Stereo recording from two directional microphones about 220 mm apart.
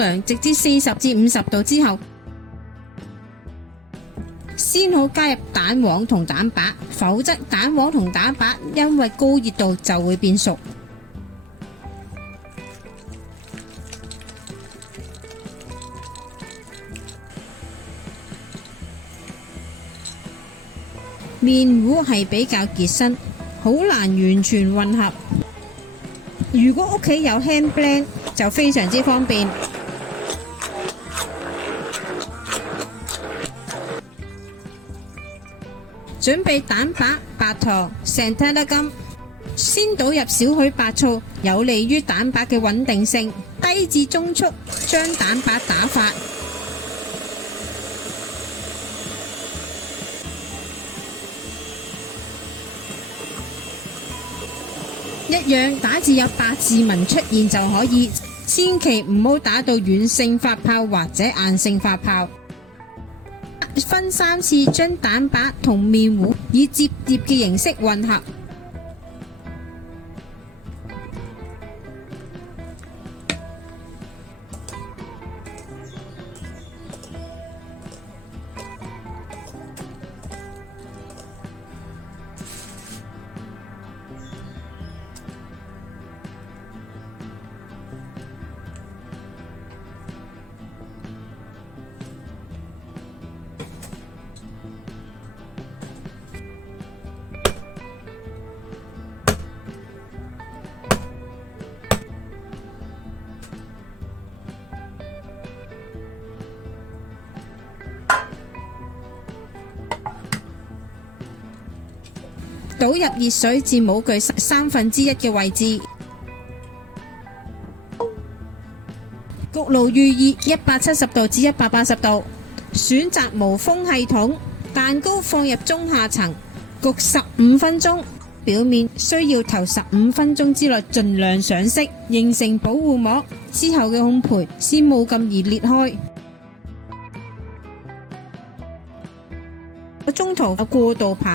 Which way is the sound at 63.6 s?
45° left (ahead or behind).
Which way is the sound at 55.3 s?
40° left (ahead or behind).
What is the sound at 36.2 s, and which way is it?
A woman's voice, 45° left (ahead or behind).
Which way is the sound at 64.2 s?
45° left (ahead or behind).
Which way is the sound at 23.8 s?
40° left (ahead or behind).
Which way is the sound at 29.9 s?
Centre (ahead or behind).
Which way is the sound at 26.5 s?
45° left (ahead or behind).